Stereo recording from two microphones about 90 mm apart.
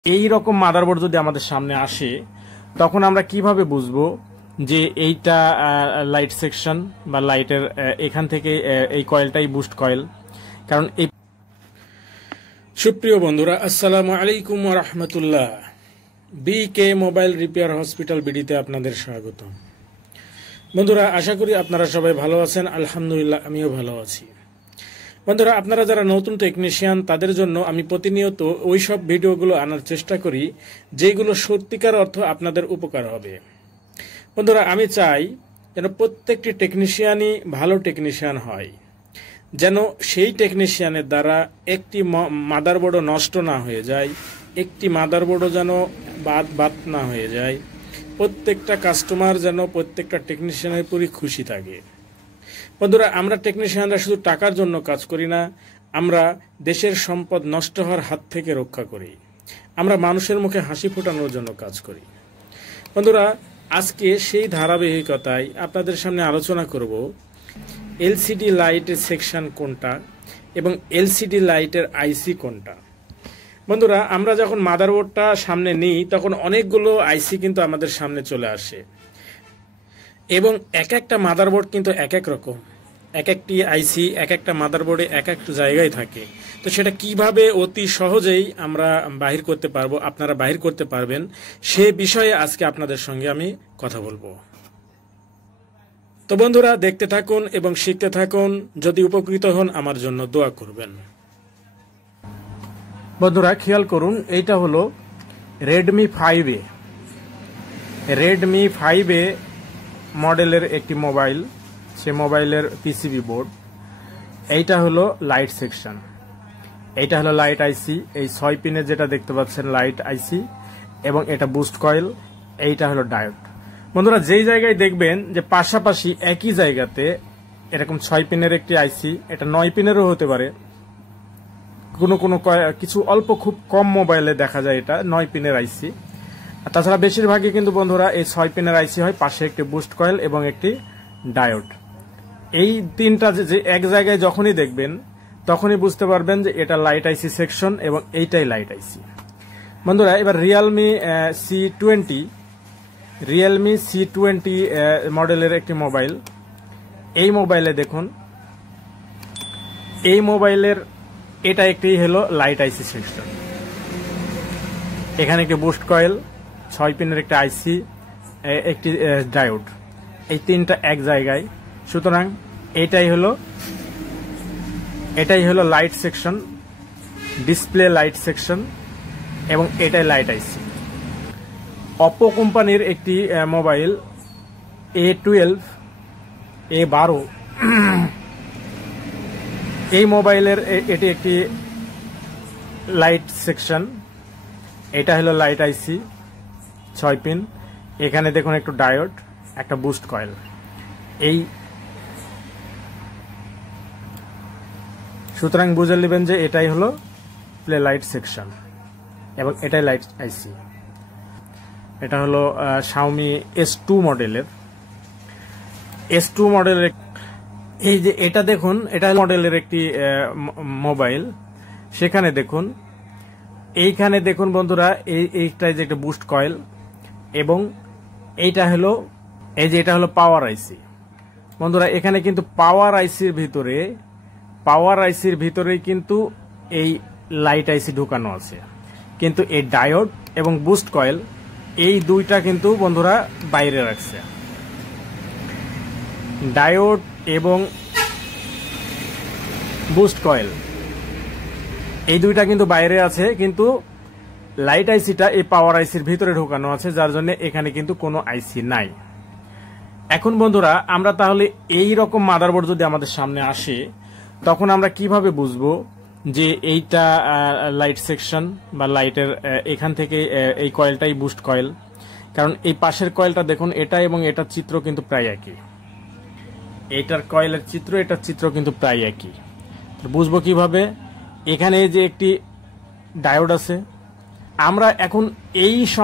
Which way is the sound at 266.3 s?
70° left (ahead or behind).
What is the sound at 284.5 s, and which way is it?
Speech, 40° left (ahead or behind).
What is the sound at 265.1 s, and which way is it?
A man's voice, 50° left (ahead or behind).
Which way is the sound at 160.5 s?
20° left (ahead or behind).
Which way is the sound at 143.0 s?
40° left (ahead or behind).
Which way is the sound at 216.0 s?
25° left (ahead or behind).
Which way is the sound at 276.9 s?
20° left (ahead or behind).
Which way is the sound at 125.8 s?
45° left (ahead or behind).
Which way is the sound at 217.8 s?
35° left (ahead or behind).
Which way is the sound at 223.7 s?
30° left (ahead or behind).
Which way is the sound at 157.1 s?
40° left (ahead or behind).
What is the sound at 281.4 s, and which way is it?
Speech, 55° left (ahead or behind).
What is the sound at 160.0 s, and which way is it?
Speech, 30° left (ahead or behind).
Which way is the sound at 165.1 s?
30° left (ahead or behind).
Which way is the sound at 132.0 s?
45° left (ahead or behind).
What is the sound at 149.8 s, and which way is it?
Speech, 45° left (ahead or behind).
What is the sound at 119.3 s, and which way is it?
A man's voice, 30° left (ahead or behind).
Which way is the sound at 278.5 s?
60° left (ahead or behind).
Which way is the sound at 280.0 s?
80° left.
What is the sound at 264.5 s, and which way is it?
A man's voice, 30° left (ahead or behind).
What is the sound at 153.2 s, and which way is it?
Speech, 45° left (ahead or behind).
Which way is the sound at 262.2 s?
15° left (ahead or behind).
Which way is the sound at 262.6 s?
30° left (ahead or behind).